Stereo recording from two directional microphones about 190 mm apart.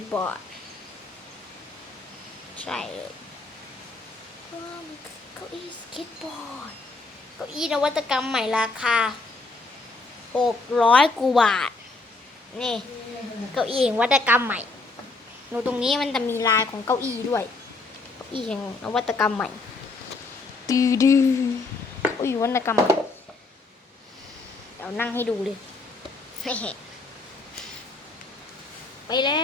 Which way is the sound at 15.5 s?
5° right (ahead or behind).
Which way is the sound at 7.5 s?
5° right (ahead or behind).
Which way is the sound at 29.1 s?
25° left (ahead or behind).